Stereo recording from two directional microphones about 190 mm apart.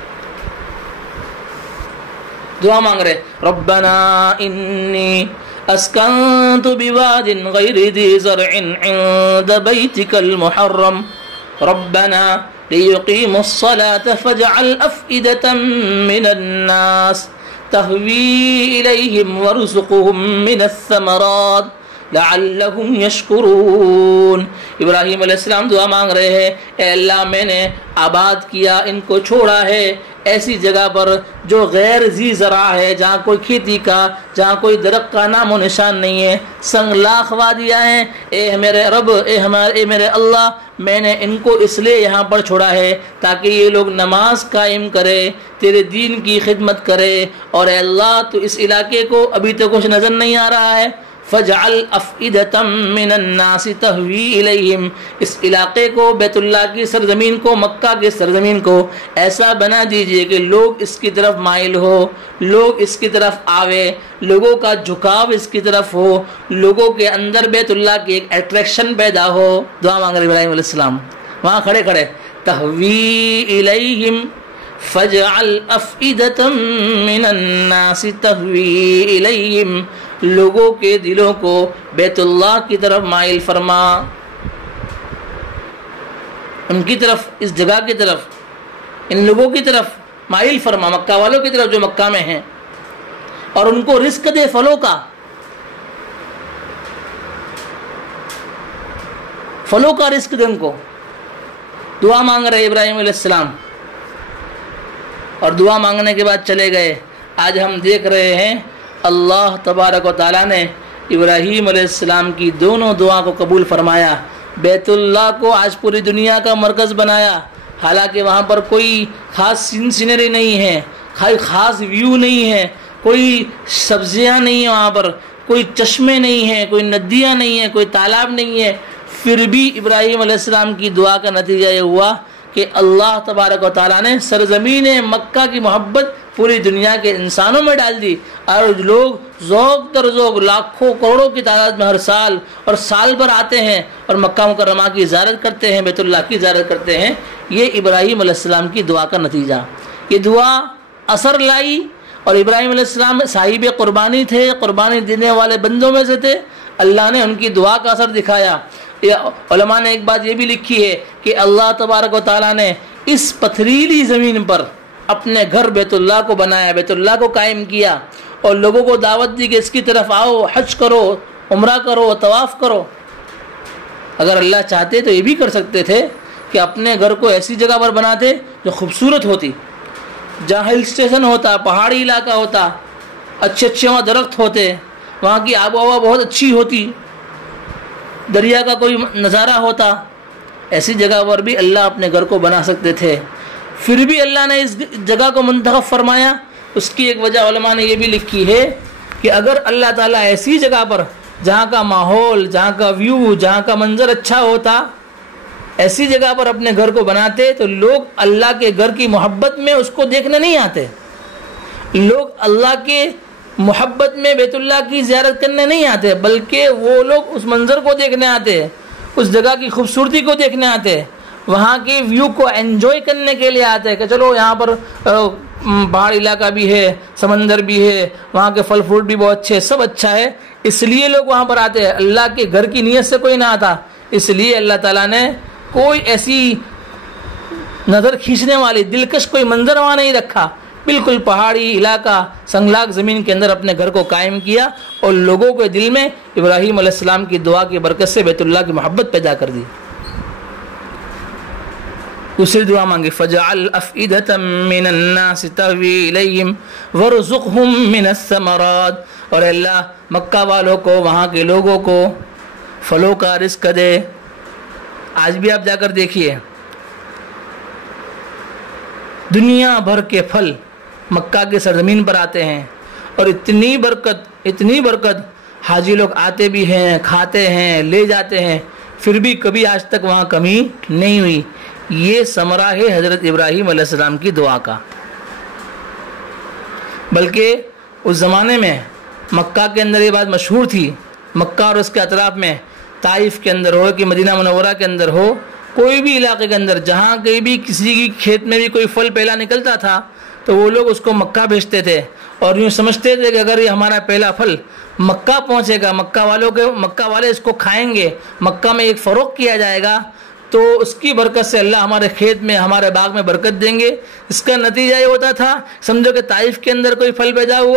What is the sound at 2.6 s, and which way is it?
Speech, 35° right (ahead or behind).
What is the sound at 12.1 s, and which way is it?
Speech, 30° right (ahead or behind).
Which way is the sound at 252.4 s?
35° right (ahead or behind).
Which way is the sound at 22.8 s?
25° right (ahead or behind).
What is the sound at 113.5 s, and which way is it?
A man's voice, 35° right (ahead or behind).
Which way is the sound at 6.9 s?
25° right (ahead or behind).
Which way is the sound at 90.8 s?
30° right (ahead or behind).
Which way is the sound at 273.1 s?
40° right (ahead or behind).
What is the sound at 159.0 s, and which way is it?
A man's voice, 25° right (ahead or behind).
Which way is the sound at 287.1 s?
45° right (ahead or behind).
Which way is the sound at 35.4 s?
20° right (ahead or behind).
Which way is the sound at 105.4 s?
35° right (ahead or behind).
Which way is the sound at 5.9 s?
30° right (ahead or behind).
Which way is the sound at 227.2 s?
25° right (ahead or behind).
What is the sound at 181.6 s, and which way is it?
A man's voice, 30° right (ahead or behind).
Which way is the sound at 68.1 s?
35° right (ahead or behind).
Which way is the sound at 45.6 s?
30° right (ahead or behind).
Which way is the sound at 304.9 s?
35° right (ahead or behind).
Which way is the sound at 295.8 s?
35° right (ahead or behind).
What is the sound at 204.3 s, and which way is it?
A man's voice, 35° right (ahead or behind).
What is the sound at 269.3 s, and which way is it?
A man's voice, 45° right (ahead or behind).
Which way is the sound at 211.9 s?
35° right (ahead or behind).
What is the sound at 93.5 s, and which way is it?
A man's voice, 30° right (ahead or behind).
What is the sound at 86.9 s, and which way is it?
A man's voice, 25° right (ahead or behind).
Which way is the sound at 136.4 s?
25° right (ahead or behind).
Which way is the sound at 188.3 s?
35° right (ahead or behind).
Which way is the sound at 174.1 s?
30° right (ahead or behind).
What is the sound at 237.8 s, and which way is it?
A man's voice, 25° right (ahead or behind).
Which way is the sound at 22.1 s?
30° right (ahead or behind).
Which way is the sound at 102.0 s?
30° right (ahead or behind).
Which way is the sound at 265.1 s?
45° right (ahead or behind).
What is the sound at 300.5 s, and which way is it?
A man's voice, 35° right (ahead or behind).